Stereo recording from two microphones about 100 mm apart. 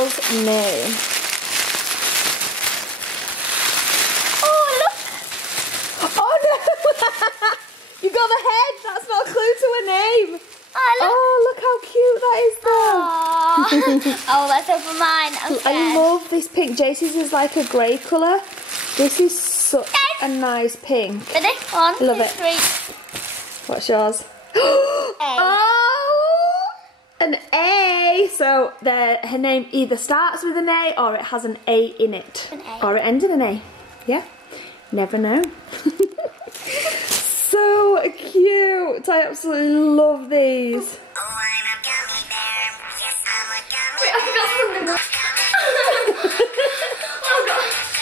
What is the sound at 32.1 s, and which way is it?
Speech, 50° left (ahead or behind).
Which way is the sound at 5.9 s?
50° left (ahead or behind).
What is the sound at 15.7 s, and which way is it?
Speech, centre (ahead or behind).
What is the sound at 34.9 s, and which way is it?
Speech, 55° left (ahead or behind).